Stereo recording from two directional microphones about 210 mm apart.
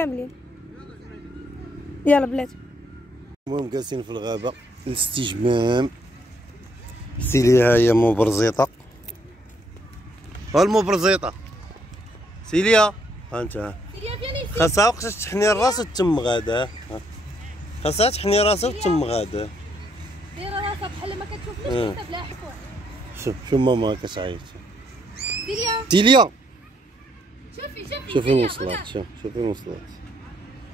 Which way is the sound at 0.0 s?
10° left (ahead or behind).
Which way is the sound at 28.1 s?
25° right (ahead or behind).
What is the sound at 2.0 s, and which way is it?
Speech, 5° left (ahead or behind).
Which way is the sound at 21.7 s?
25° left (ahead or behind).